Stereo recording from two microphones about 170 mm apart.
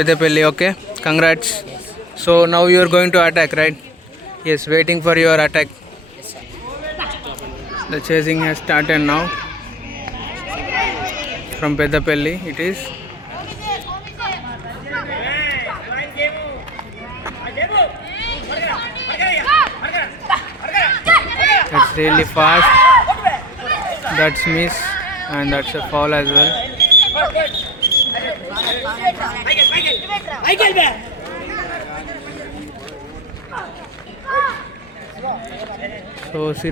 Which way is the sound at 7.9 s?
10° left (ahead or behind).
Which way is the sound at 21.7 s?
10° left (ahead or behind).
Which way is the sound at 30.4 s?
60° left (ahead or behind).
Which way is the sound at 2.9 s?
10° left (ahead or behind).